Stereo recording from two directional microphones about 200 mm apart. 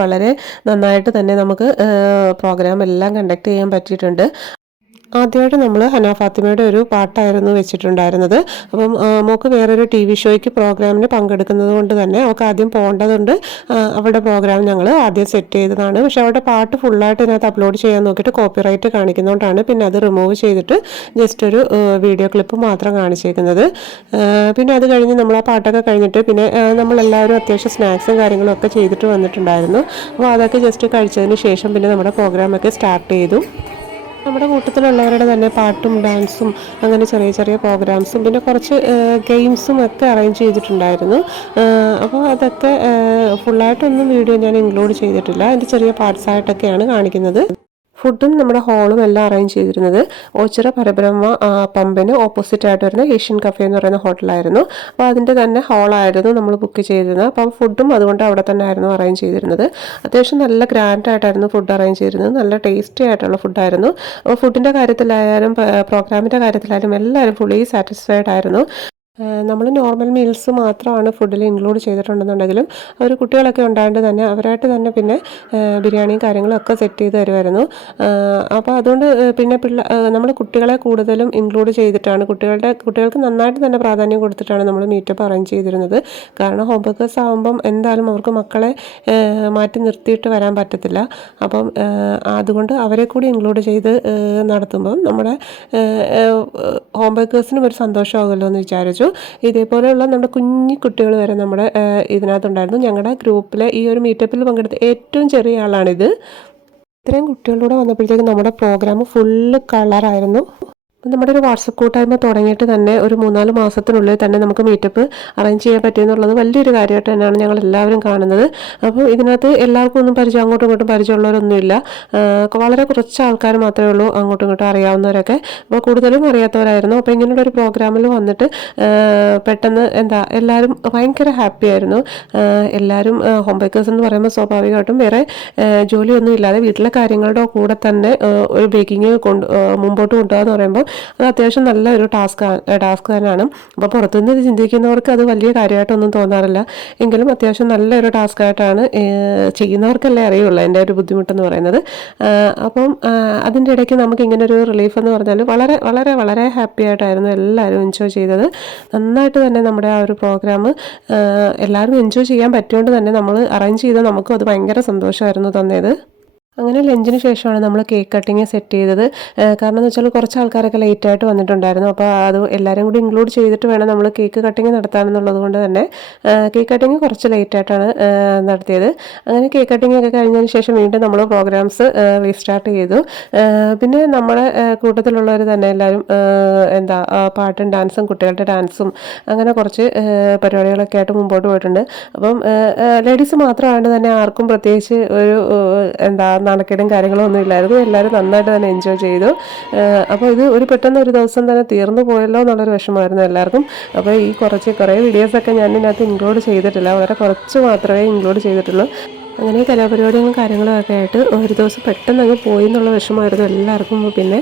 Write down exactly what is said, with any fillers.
വളരെ നന്നായിട്ട് തന്നെ നമുക്ക് പ്രോഗ്രാം എല്ലാം കണ്ടക്ട് ചെയ്യാൻ പറ്റിയിട്ടുണ്ട്. ആദ്യമായിട്ട് നമ്മൾ ഹന ഫാത്തിമയുടെ ഒരു പാട്ടായിരുന്നു വെച്ചിട്ടുണ്ടായിരുന്നത്. അപ്പം മോൾക്ക് വേറൊരു ടി വി ഷോയ്ക്ക് പ്രോഗ്രാമിന് പങ്കെടുക്കുന്നത് കൊണ്ട് തന്നെ അവൾക്ക് ആദ്യം പോകേണ്ടതുണ്ട്. അവളുടെ പ്രോഗ്രാം ഞങ്ങൾ ആദ്യം സെറ്റ് ചെയ്തതാണ്. പക്ഷെ അവളുടെ പാട്ട് ഫുള്ളായിട്ട് ഇതിനകത്ത് അപ്ലോഡ് ചെയ്യാൻ നോക്കിയിട്ട് കോപ്പിറൈറ്റ് കാണിക്കുന്നതുകൊണ്ടാണ് പിന്നെ അത് റിമൂവ് ചെയ്തിട്ട് ജസ്റ്റ് ഒരു വീഡിയോ ക്ലിപ്പ് മാത്രം കാണിച്ചേക്കുന്നത്. പിന്നെ അത് കഴിഞ്ഞ് നമ്മൾ ആ പാട്ടൊക്കെ കഴിഞ്ഞിട്ട് പിന്നെ നമ്മളെല്ലാവരും അത്യാവശ്യം സ്നാക്സും കാര്യങ്ങളും ഒക്കെ ചെയ്തിട്ട് വന്നിട്ടുണ്ടായിരുന്നു. അപ്പോൾ അതൊക്കെ ജസ്റ്റ് കഴിച്ചതിന് ശേഷം പിന്നെ നമ്മുടെ പ്രോഗ്രാമൊക്കെ സ്റ്റാർട്ട് ചെയ്തു. നമ്മുടെ കൂട്ടത്തിലുള്ളവരുടെ തന്നെ പാട്ടും ഡാൻസും അങ്ങനെ ചെറിയ ചെറിയ പ്രോഗ്രാംസും പിന്നെ കുറച്ച് ഗെയിംസും ഒക്കെ അറേഞ്ച് ചെയ്തിട്ടുണ്ടായിരുന്നു. അപ്പോൾ അതൊക്കെ ഫുള്ളായിട്ടൊന്നും വീഡിയോ ഞാൻ ഇൻക്ലൂഡ് ചെയ്തിട്ടില്ല. അതിൻ്റെ ചെറിയ പാർട്സായിട്ടൊക്കെയാണ് കാണിക്കുന്നത്. ഫുഡും നമ്മുടെ ഹോളും എല്ലാം അറേഞ്ച് ചെയ്തിരുന്നത് ഓച്ചിറ പരബ്രഹ്മ പമ്പിന് ഓപ്പോസിറ്റ് ആയിട്ട് വരുന്ന ഏഷ്യൻ കഫേ എന്ന് പറയുന്ന ഹോട്ടലായിരുന്നു. അപ്പോൾ അതിൻ്റെ തന്നെ ഹോളായിരുന്നു നമ്മൾ ബുക്ക് ചെയ്തിരുന്നത്. അപ്പം ഫുഡും അതുകൊണ്ട് അവിടെ തന്നെ ആയിരുന്നു അറേഞ്ച് ചെയ്തിരുന്നത്. അത്യാവശ്യം നല്ല ഗ്രാൻഡായിട്ടായിരുന്നു ഫുഡ് അറേഞ്ച് ചെയ്തിരുന്നത്. നല്ല ടേസ്റ്റി ആയിട്ടുള്ള ഫുഡായിരുന്നു. അപ്പോൾ ഫുഡിൻ്റെ കാര്യത്തിലായാലും പ്രോഗ്രാമിൻ്റെ കാര്യത്തിലായാലും എല്ലാവരും ഫുള്ളി സാറ്റിസ്ഫൈഡ് ആയിരുന്നു. നമ്മൾ നോർമൽ മീൽസ് മാത്രമാണ് ഫുഡിൽ ഇൻക്ലൂഡ് ചെയ്തിട്ടുണ്ടെന്നുണ്ടെങ്കിലും അവർ കുട്ടികളൊക്കെ ഉണ്ടായിട്ട് തന്നെ അവരായിട്ട് തന്നെ പിന്നെ ബിരിയാണിയും കാര്യങ്ങളൊക്കെ സെറ്റ് ചെയ്ത് തരുമായിരുന്നു. അപ്പോൾ അതുകൊണ്ട് പിന്നെ പിള്ള നമ്മൾ കുട്ടികളെ കൂടുതലും ഇൻക്ലൂഡ് ചെയ്തിട്ടാണ് കുട്ടികളുടെ കുട്ടികൾക്ക് നന്നായിട്ട് തന്നെ പ്രാധാന്യം കൊടുത്തിട്ടാണ് നമ്മൾ മീറ്റപ്പ് അറേഞ്ച് ചെയ്തിരുന്നത്. കാരണം ഹോം വർക്കേഴ്സ് ആകുമ്പം എന്തായാലും അവർക്ക് മക്കളെ മാറ്റി നിർത്തിയിട്ട് വരാൻ പറ്റത്തില്ല. അപ്പം അതുകൊണ്ട് അവരെ കൂടി ഇൻക്ലൂഡ് ചെയ്ത് നടത്തുമ്പം നമ്മുടെ ഹോം വർക്കേഴ്സിനും ഒരു സന്തോഷമാകുമല്ലോ എന്ന് വിചാരിച്ചു. ഇതേപോലെയുള്ള നമ്മുടെ കുഞ്ഞി കുട്ടികൾ വരെ നമ്മുടെ ഇതിനകത്തുണ്ടായിരുന്നു. ഞങ്ങളുടെ ഗ്രൂപ്പിലെ ഈ ഒരു മീറ്റപ്പിൽ പങ്കെടുത്ത ഏറ്റവും ചെറിയ ആളാണിത്. ഇത്രയും കുട്ടികളിലൂടെ വന്നപ്പോഴത്തേക്കും നമ്മുടെ പ്രോഗ്രാം ഫുള്ള് കളറായിരുന്നു. നമ്മുടെ ഒരു വാട്സപ്പ് കൂട്ടായ്മ തുടങ്ങിയിട്ട് തന്നെ ഒരു മൂന്നാല് മാസത്തിനുള്ളിൽ തന്നെ നമുക്ക് മീറ്റപ്പ് അറേഞ്ച് ചെയ്യാൻ പറ്റിയെന്നുള്ളത് വലിയൊരു കാര്യമായിട്ട് തന്നെയാണ് ഞങ്ങൾ എല്ലാവരും കാണുന്നത്. അപ്പോൾ ഇതിനകത്ത് എല്ലാവർക്കും ഒന്നും പരിചയം അങ്ങോട്ടും ഇങ്ങോട്ടും പരിചയമുള്ളവരൊന്നുമില്ല. വളരെ കുറച്ച് ആൾക്കാർ മാത്രമേ ഉള്ളൂ അങ്ങോട്ടും ഇങ്ങോട്ടും അറിയാവുന്നവരൊക്കെ. അപ്പോൾ കൂടുതലും അറിയാത്തവരായിരുന്നു. അപ്പോൾ ഇങ്ങനെയുള്ള ഒരു പ്രോഗ്രാമിൽ വന്നിട്ട് പെട്ടെന്ന് എന്താ എല്ലാവരും ഭയങ്കര ഹാപ്പി ആയിരുന്നു. എല്ലാവരും ഹോം ബേക്കേഴ്സ് എന്ന് പറയുമ്പോൾ സ്വാഭാവികമായിട്ടും വേറെ ജോലിയൊന്നും ഇല്ലാതെ വീട്ടിലെ കാര്യങ്ങളുടെ കൂടെ തന്നെ ഒരു ബേക്കിങ് കൊണ്ട് മുമ്പോട്ട് കൊണ്ടുപോകാന്ന് പറയുമ്പോൾ അത് അത്യാവശ്യം നല്ല ഒരു ടാസ്ക് ടാസ്ക് തന്നെയാണ്. അപ്പോൾ പുറത്തുനിന്ന് ഇത് ചിന്തിക്കുന്നവർക്ക് അത് വലിയ കാര്യമായിട്ടൊന്നും തോന്നാറില്ല. എങ്കിലും അത്യാവശ്യം നല്ലൊരു ടാസ്ക് ആയിട്ടാണ് ചെയ്യുന്നവർക്കല്ലേ അറിയുള്ളൂ എൻ്റെ ഒരു ബുദ്ധിമുട്ടെന്ന് പറയുന്നത്. അപ്പം അതിൻ്റെ ഇടയ്ക്ക് നമുക്ക് ഇങ്ങനെ ഒരു റിലീഫ് എന്ന് പറഞ്ഞാൽ വളരെ വളരെ വളരെ ഹാപ്പി ആയിട്ടായിരുന്നു എല്ലാവരും എൻജോയ് ചെയ്തത്. നന്നായിട്ട് തന്നെ നമ്മുടെ ആ ഒരു പ്രോഗ്രാം എല്ലാവരും എൻജോയ് ചെയ്യാൻ പറ്റുകൊണ്ട് തന്നെ നമ്മൾ അറേഞ്ച് ചെയ്ത് നമുക്കും അത് ഭയങ്കര സന്തോഷമായിരുന്നു തന്നത്. അങ്ങനെ ലഞ്ചിന് ശേഷമാണ് നമ്മൾ കേക്ക് കട്ടിങ് സെറ്റ് ചെയ്തത്. കാരണം എന്ന് വെച്ചാൽ കുറച്ച് ആൾക്കാരൊക്കെ ലേറ്റായിട്ട് വന്നിട്ടുണ്ടായിരുന്നു. അപ്പോൾ അത് എല്ലാവരും കൂടി ഇൻക്ലൂഡ് ചെയ്തിട്ട് വേണം നമ്മൾ കേക്ക് കട്ടിങ് നടത്താനെന്നുള്ളത് കൊണ്ട് തന്നെ കേക്ക് കട്ടിങ് കുറച്ച് ലേറ്റായിട്ടാണ് നടത്തിയത്. അങ്ങനെ കേക്ക് കട്ടിങ് ഒക്കെ കഴിഞ്ഞതിന് ശേഷം വീണ്ടും നമ്മൾ പ്രോഗ്രാംസ് റീസ്റ്റാർട്ട് ചെയ്തു. പിന്നെ നമ്മുടെ കൂട്ടത്തിലുള്ളവർ തന്നെ എല്ലാവരും എന്താ പാട്ടും ഡാൻസും കുട്ടികളുടെ ഡാൻസും അങ്ങനെ കുറച്ച് പരിപാടികളൊക്കെ ആയിട്ട് മുമ്പോട്ട് പോയിട്ടുണ്ട്. അപ്പം ലേഡീസ് മാത്രമായിട്ട് തന്നെ ആർക്കും പ്രത്യേകിച്ച് ഒരു എന്താ നാണക്കേടും കാര്യങ്ങളും ഒന്നും ഇല്ലായിരുന്നു. എല്ലാവരും നന്നായിട്ട് തന്നെ എൻജോയ് ചെയ്തു. അപ്പോൾ ഇത് ഒരു പെട്ടെന്ന് ഒരു ദിവസം തന്നെ തീർന്നു പോയല്ലോ എന്നുള്ളൊരു വിഷമമായിരുന്നു എല്ലാവർക്കും. അപ്പോൾ ഈ കുറച്ച് കുറേ വീഡിയോസൊക്കെ ഞാൻ ഇതിനകത്ത് ഇൻക്ലൂഡ് ചെയ്തിട്ടില്ല. വളരെ കുറച്ച് മാത്രമേ ഇൻക്ലൂഡ് ചെയ്തിട്ടുള്ളൂ. അങ്ങനെ കലാപരിപാടികളും കാര്യങ്ങളും ഒക്കെ ആയിട്ട് ഒരു ദിവസം പെട്ടെന്ന് അങ്ങ് പോയി എന്നുള്ള വിഷമമായിരുന്നു എല്ലാവർക്കും. പിന്നെ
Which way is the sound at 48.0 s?
25° right (ahead or behind).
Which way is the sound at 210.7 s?
20° right (ahead or behind).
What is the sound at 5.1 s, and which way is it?
Speech, 30° right (ahead or behind).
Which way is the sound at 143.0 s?
25° right (ahead or behind).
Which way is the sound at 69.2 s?
35° right (ahead or behind).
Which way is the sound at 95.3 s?
30° right (ahead or behind).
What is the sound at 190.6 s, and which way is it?
Speech, 20° right (ahead or behind).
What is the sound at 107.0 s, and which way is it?
Speech, 35° right (ahead or behind).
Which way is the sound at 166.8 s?
25° right (ahead or behind).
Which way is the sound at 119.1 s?
25° right (ahead or behind).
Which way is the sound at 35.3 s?
30° right (ahead or behind).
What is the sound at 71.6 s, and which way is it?
Speech, 30° right (ahead or behind).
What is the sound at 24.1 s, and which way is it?
Speech, 30° right (ahead or behind).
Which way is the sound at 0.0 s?
20° right (ahead or behind).